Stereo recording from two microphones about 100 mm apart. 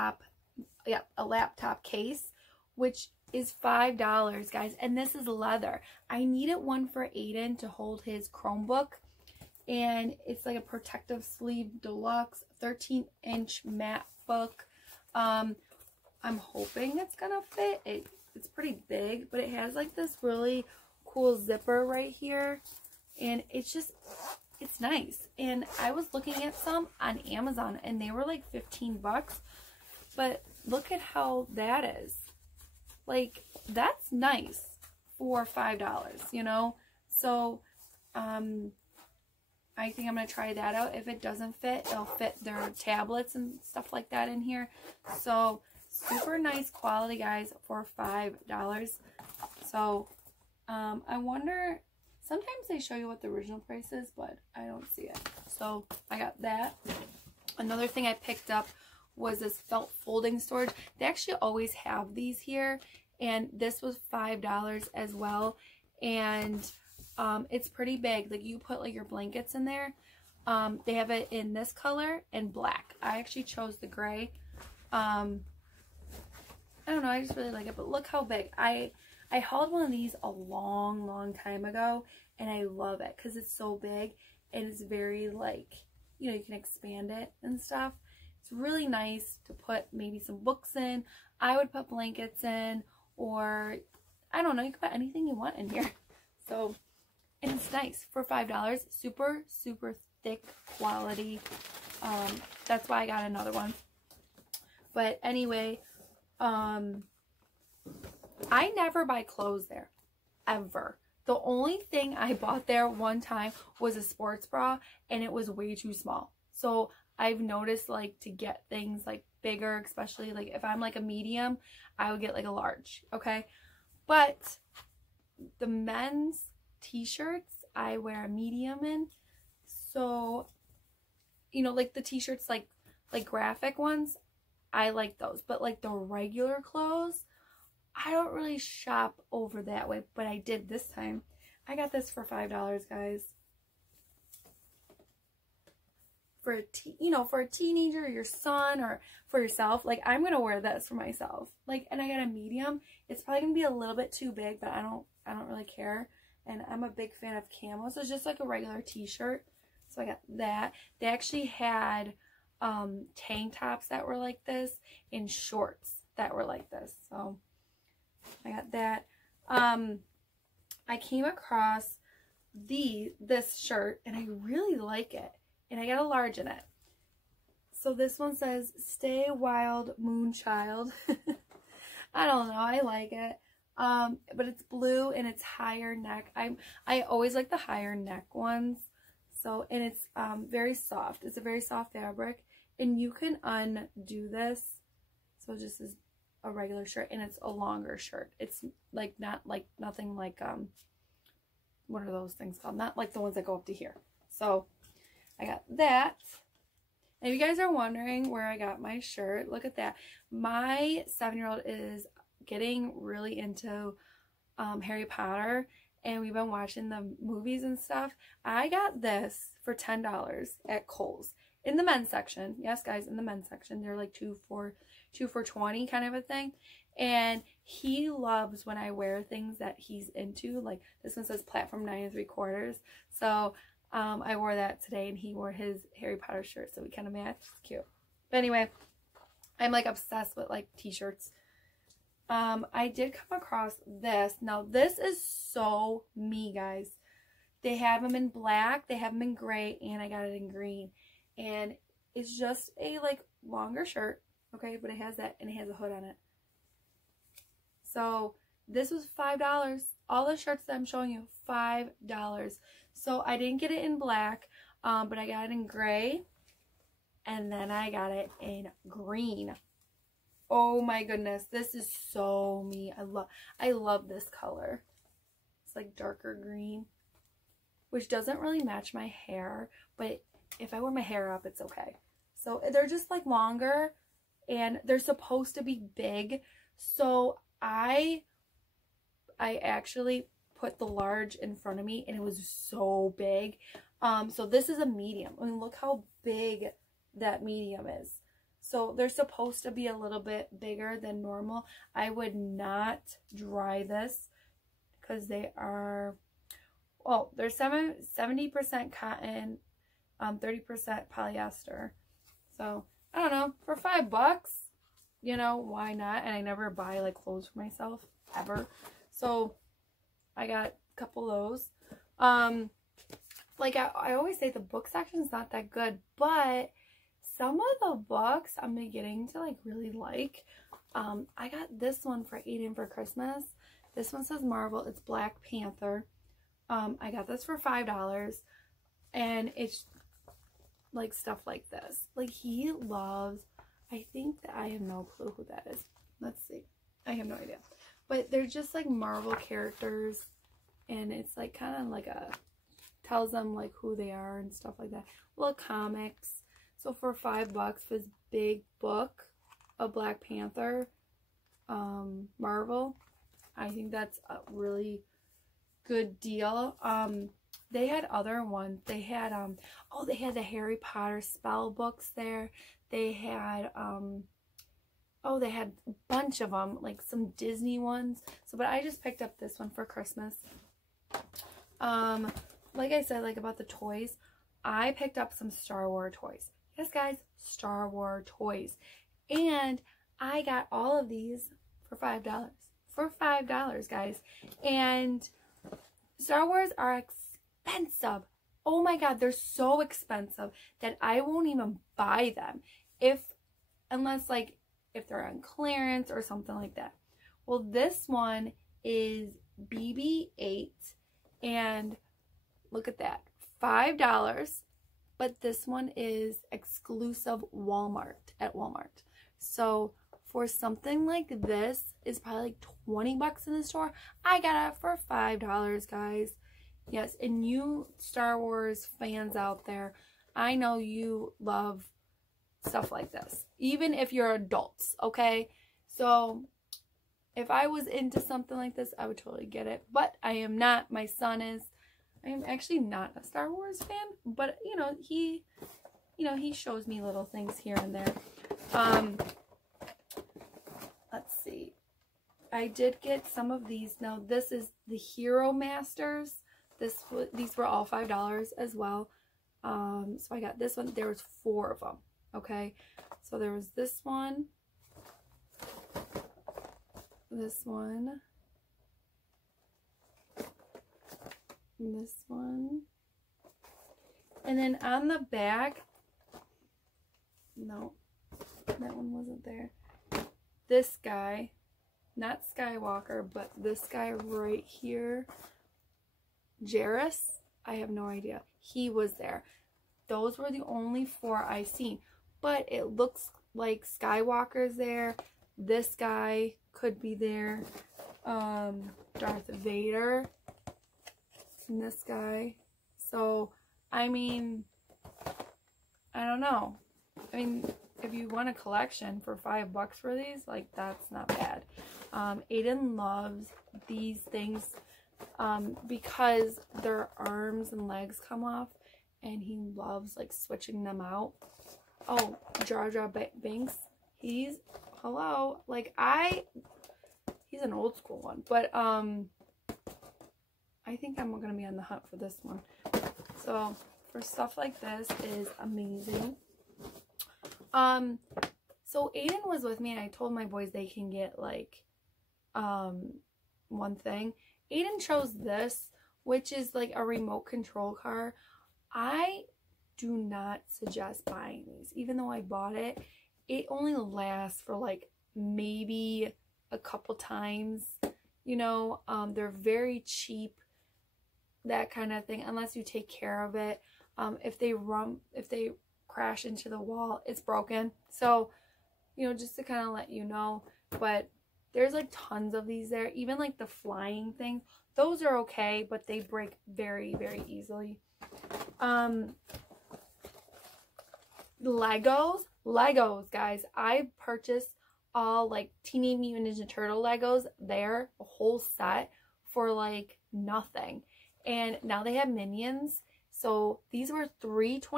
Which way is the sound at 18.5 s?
20° right (ahead or behind).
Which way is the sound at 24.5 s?
10° right (ahead or behind).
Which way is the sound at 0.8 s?
10° left (ahead or behind).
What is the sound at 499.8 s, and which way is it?
Speech, 25° left (ahead or behind).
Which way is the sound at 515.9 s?
5° left (ahead or behind).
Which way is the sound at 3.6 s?
15° right (ahead or behind).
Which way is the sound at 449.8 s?
Centre (ahead or behind).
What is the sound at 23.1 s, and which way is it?
Speech, 10° right (ahead or behind).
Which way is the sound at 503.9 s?
15° left (ahead or behind).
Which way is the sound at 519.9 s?
Centre (ahead or behind).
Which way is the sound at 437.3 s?
Centre (ahead or behind).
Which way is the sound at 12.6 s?
30° left (ahead or behind).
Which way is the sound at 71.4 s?
5° right (ahead or behind).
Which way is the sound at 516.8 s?
5° right (ahead or behind).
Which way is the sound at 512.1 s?
10° left (ahead or behind).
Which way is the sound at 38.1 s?
Centre (ahead or behind).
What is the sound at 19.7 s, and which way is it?
Speech, 10° right (ahead or behind).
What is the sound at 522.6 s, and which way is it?
Speech, centre (ahead or behind).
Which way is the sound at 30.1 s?
15° right (ahead or behind).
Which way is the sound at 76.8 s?
10° left (ahead or behind).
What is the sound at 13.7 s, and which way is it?
A woman's voice, 5° right (ahead or behind).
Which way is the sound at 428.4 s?
Centre (ahead or behind).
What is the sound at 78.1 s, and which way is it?
Speech, 15° right (ahead or behind).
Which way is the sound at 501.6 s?
30° left (ahead or behind).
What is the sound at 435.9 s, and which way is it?
Speech, 10° left (ahead or behind).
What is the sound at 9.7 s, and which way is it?
A woman's voice, 10° right (ahead or behind).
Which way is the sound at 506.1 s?
10° left (ahead or behind).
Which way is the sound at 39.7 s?
Centre (ahead or behind).